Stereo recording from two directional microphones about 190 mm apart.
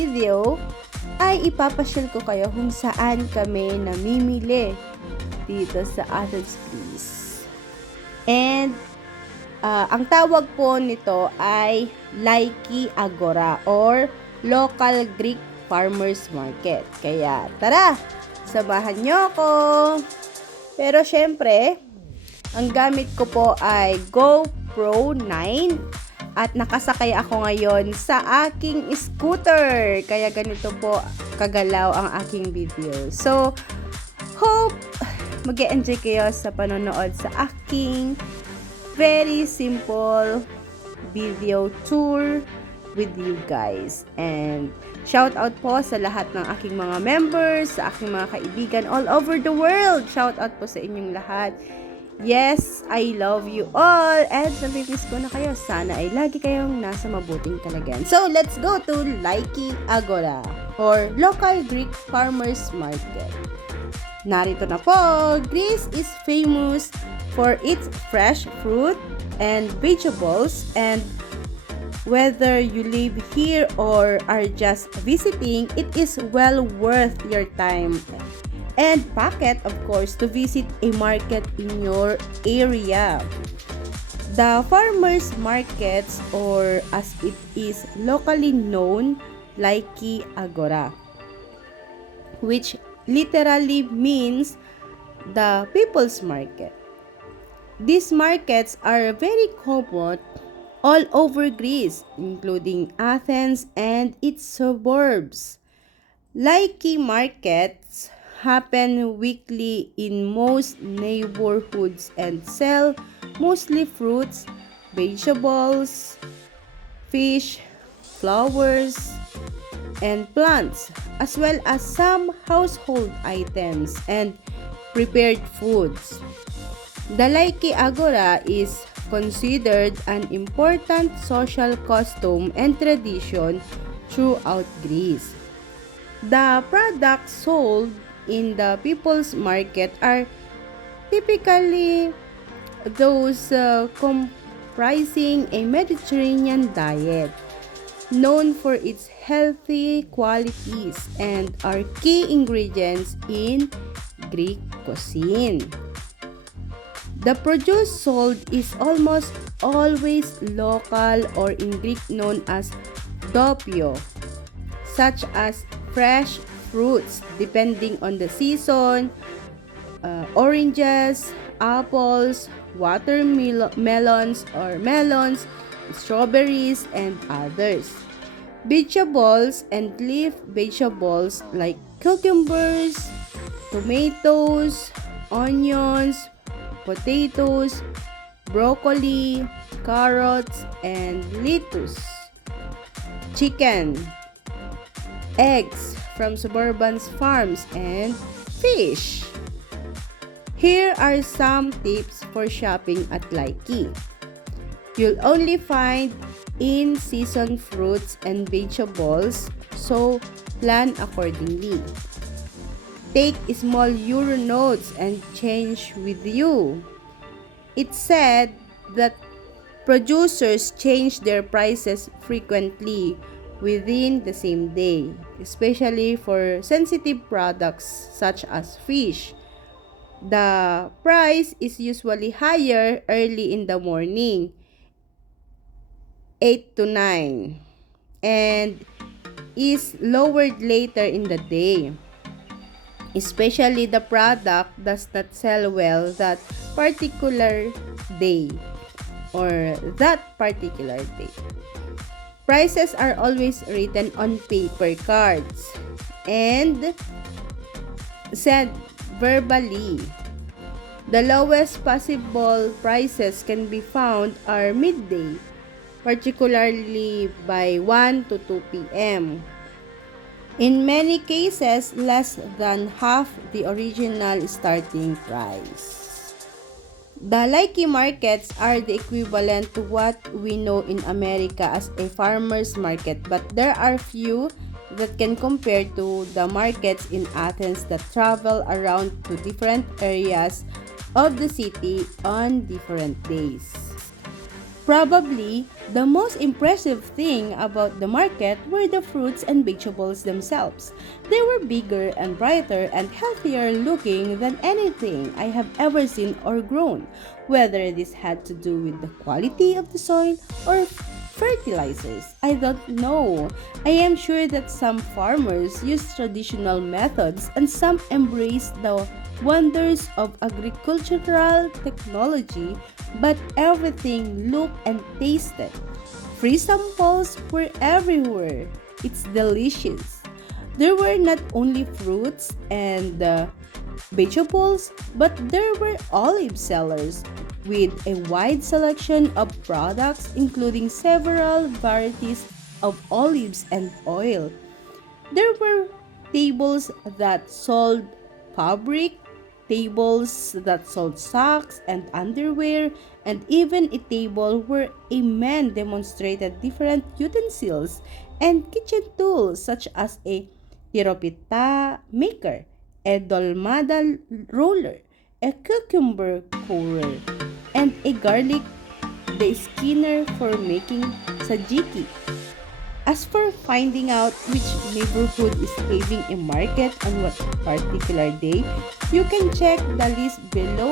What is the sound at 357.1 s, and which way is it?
A woman's voice, 35° right (ahead or behind).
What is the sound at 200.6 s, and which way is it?
Speech, 45° right (ahead or behind).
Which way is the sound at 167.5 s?
45° right (ahead or behind).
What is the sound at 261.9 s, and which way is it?
A woman's voice, 45° right (ahead or behind).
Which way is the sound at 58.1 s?
20° right (ahead or behind).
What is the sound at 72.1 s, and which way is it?
Speech, 30° right (ahead or behind).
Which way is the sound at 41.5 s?
10° right (ahead or behind).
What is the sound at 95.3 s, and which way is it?
A woman's voice, 40° right (ahead or behind).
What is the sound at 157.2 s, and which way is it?
Speech, 45° right (ahead or behind).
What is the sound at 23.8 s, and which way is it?
Speech, 10° right (ahead or behind).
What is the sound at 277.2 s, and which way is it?
A woman's voice, 30° right (ahead or behind).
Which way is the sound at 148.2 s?
45° right (ahead or behind).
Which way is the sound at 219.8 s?
50° right (ahead or behind).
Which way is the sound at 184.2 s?
40° right (ahead or behind).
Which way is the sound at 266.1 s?
40° right (ahead or behind).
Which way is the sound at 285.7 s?
30° right (ahead or behind).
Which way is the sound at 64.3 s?
20° right (ahead or behind).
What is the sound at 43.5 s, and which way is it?
Speech, 10° right (ahead or behind).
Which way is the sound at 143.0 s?
45° right (ahead or behind).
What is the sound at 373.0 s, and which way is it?
A woman's voice, 35° right (ahead or behind).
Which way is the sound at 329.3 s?
35° right (ahead or behind).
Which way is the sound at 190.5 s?
45° right (ahead or behind).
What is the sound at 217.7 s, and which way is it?
Speech, 50° right (ahead or behind).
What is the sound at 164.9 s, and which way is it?
Speech, 45° right (ahead or behind).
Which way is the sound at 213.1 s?
45° right (ahead or behind).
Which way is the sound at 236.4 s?
45° right (ahead or behind).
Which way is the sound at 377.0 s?
35° right (ahead or behind).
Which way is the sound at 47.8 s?
10° right (ahead or behind).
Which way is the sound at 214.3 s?
45° right (ahead or behind).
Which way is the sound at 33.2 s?
15° right (ahead or behind).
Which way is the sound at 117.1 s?
40° right (ahead or behind).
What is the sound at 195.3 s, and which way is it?
Speech, 45° right (ahead or behind).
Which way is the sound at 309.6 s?
35° right (ahead or behind).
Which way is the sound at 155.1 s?
55° right (ahead or behind).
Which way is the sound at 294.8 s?
30° right (ahead or behind).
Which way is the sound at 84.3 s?
35° right (ahead or behind).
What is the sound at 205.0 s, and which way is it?
Speech, 45° right (ahead or behind).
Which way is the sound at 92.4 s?
35° right (ahead or behind).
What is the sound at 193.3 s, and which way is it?
Speech, 45° right (ahead or behind).